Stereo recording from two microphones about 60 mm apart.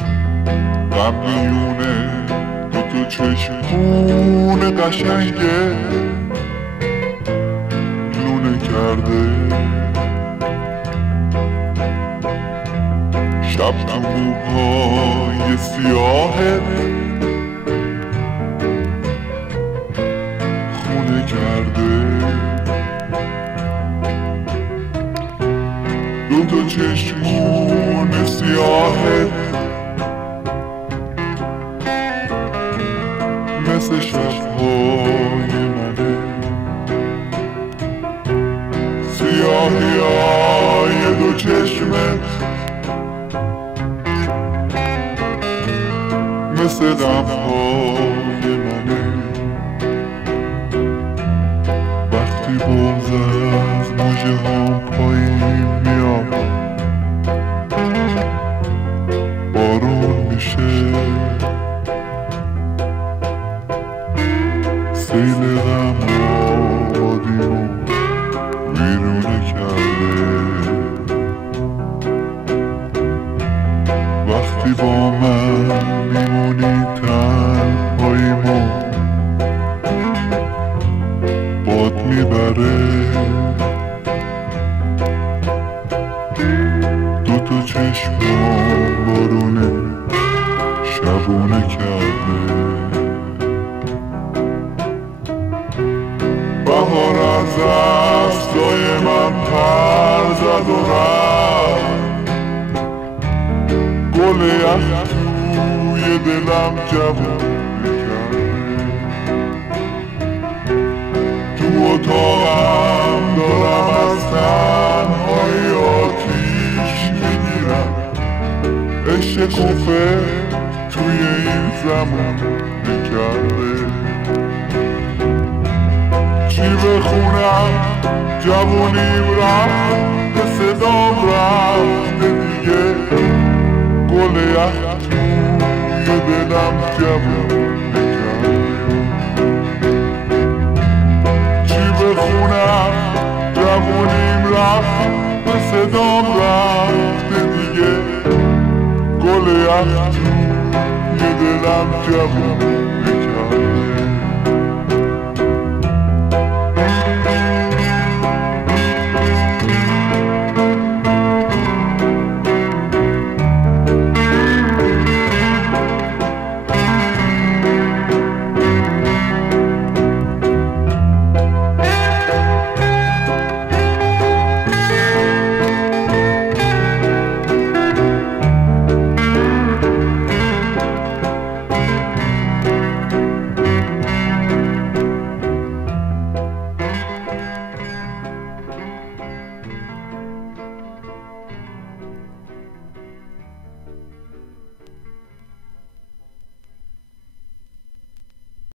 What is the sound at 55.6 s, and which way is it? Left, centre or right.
Music, left.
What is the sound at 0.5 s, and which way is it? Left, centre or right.
Music, left.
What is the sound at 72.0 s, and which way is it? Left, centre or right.
Music, left.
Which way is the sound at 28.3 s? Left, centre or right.
Left.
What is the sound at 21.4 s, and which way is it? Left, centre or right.
Music, centre.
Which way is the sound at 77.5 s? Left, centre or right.
Centre.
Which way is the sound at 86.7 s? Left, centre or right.
Left.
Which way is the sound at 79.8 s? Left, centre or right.
Left.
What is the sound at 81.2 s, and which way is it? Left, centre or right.
Music, left.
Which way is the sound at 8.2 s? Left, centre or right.
Centre.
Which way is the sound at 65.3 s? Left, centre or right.
Left.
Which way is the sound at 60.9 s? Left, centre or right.
Centre.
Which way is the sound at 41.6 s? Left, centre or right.
Left.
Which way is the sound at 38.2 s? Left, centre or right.
Left.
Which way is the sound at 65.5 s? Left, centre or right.
Left.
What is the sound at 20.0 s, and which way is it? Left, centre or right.
Music, left.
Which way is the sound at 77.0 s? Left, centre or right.
Left.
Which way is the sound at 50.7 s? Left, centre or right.
Left.